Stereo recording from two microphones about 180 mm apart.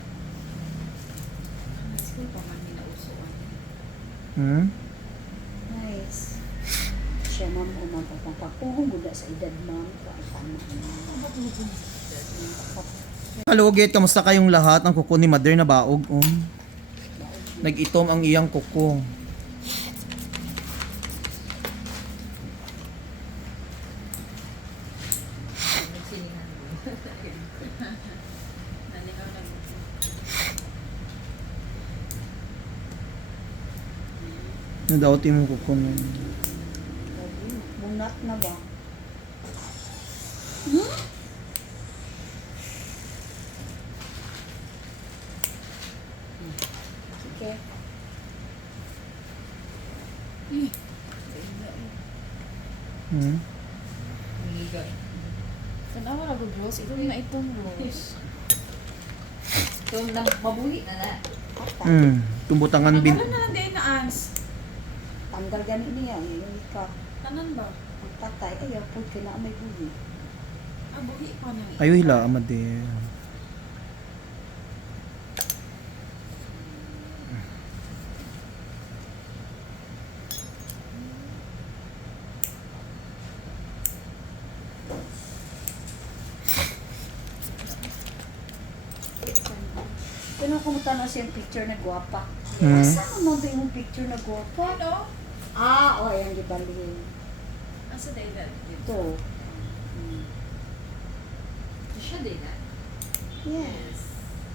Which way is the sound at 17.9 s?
60° right (ahead or behind).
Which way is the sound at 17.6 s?
70° right (ahead or behind).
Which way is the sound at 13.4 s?
85° right.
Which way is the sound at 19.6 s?
35° right (ahead or behind).